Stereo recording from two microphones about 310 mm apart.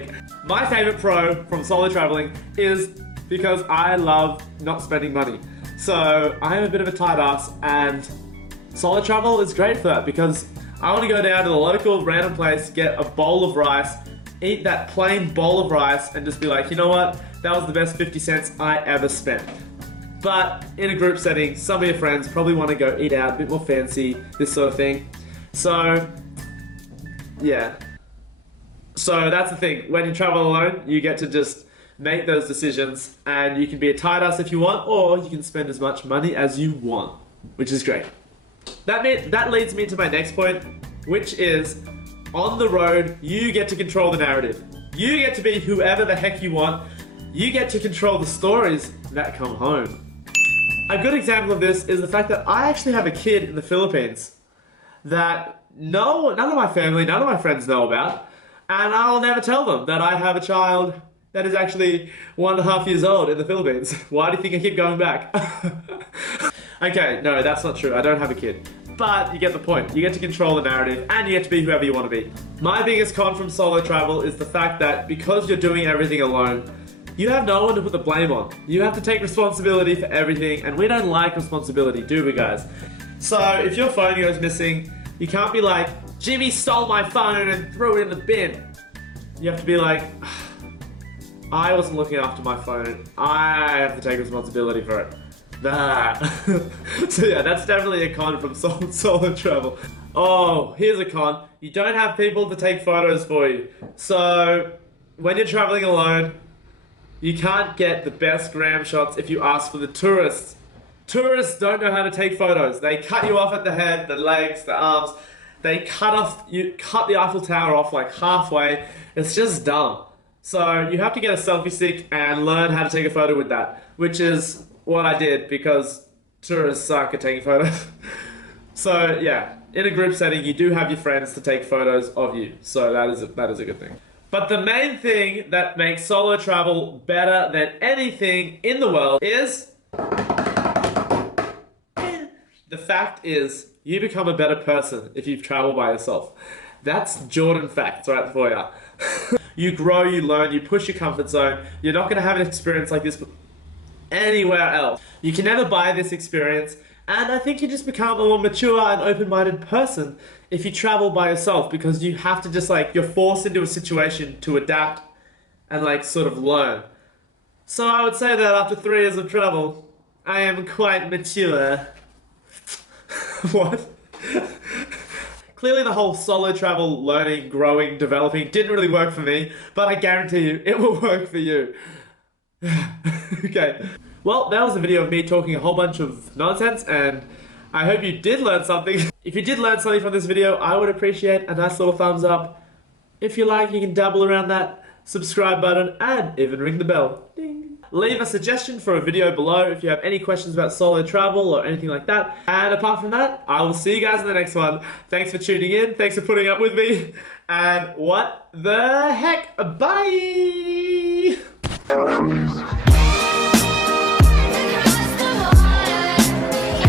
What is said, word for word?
My favorite pro from solo traveling is because I love not spending money. So I am a bit of a tight ass, and solo travel is great for that because I want to go down to the local random place, get a bowl of rice, eat that plain bowl of rice, and just be like, you know what? That was the best fifty cents I ever spent. But in a group setting, some of your friends probably want to go eat out, a bit more fancy, this sort of thing. So, yeah. So that's the thing. When you travel alone, you get to just make those decisions, and you can be a tight ass if you want, or you can spend as much money as you want, which is great. That mean, that leads me to my next point, which is on the road, you get to control the narrative. You get to be whoever the heck you want. You get to control the stories that come home. A good example of this is the fact that I actually have a kid in the Philippines that no, none of my family, none of my friends know about, and I'll never tell them that I have a child that is actually one and a half years old in the Philippines. Why do you think I keep going back? Okay, no, that's not true. I don't have a kid. But you get the point. You get to control the narrative, and you get to be whoever you want to be. My biggest con from solo travel is the fact that because you're doing everything alone, you have no one to put the blame on. You have to take responsibility for everything, and we don't like responsibility, do we, guys? So if your phone goes missing, you can't be like, Jimmy stole my phone and threw it in the bin. You have to be like, I wasn't looking after my phone. I have to take responsibility for it. So yeah, that's definitely a con from solo, solo travel. Oh, here's a con. You don't have people to take photos for you. So when you're traveling alone, you can't get the best gram shots if you ask for the tourists. Tourists don't know how to take photos. They cut you off at the head, the legs, the arms. They cut off, you cut the Eiffel Tower off like halfway. It's just dumb. So you have to get a selfie stick and learn how to take a photo with that, which is what I did because tourists suck at taking photos. So yeah, in a group setting, you do have your friends to take photos of you. So that is a, that is a good thing. But the main thing that makes solo travel better than anything in the world is... The fact is, you become a better person if you travel by yourself. That's Jordan facts right for you. You grow, you learn, you push your comfort zone. You're not going to have an experience like this anywhere else. You can never buy this experience, and I think you just become a more mature and open-minded person if you travel by yourself, because you have to just like, you're forced into a situation to adapt and like sort of learn. So I would say that after three years of travel, I am quite mature. What? Clearly the whole solo travel, learning, growing, developing didn't really work for me, but I guarantee you it will work for you. Okay. Well, that was a video of me talking a whole bunch of nonsense, and I hope you did learn something. If you did learn something from this video, I would appreciate a nice little thumbs up. If you like, you can dabble around that subscribe button and even ring the bell. Ding. Leave a suggestion for a video below if you have any questions about solo travel or anything like that. And apart from that, I will see you guys in the next one. Thanks for tuning in. Thanks for putting up with me. And what the heck? Bye!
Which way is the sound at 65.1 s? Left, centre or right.
Centre.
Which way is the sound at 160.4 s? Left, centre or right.
Centre.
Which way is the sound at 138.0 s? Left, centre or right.
Centre.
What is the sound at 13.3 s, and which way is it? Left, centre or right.
Speech, right.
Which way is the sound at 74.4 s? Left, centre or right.
Centre.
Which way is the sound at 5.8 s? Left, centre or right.
Centre.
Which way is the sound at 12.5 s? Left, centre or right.
Centre.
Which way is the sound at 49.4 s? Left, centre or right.
Centre.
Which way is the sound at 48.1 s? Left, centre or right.
Right.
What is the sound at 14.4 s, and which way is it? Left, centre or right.
Speech, centre.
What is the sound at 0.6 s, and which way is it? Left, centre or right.
Speech, centre.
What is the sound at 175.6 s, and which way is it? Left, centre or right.
A man's voice, centre.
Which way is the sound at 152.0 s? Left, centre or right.
Centre.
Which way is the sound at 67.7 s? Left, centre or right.
Centre.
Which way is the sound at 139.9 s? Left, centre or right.
Centre.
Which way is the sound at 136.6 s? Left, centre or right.
Right.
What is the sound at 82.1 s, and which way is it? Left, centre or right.
A man's voice, centre.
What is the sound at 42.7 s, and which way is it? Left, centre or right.
Speech, centre.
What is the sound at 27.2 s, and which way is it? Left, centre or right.
Music, centre.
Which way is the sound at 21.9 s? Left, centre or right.
Centre.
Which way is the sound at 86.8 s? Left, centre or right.
Centre.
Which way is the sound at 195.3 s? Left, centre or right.
Centre.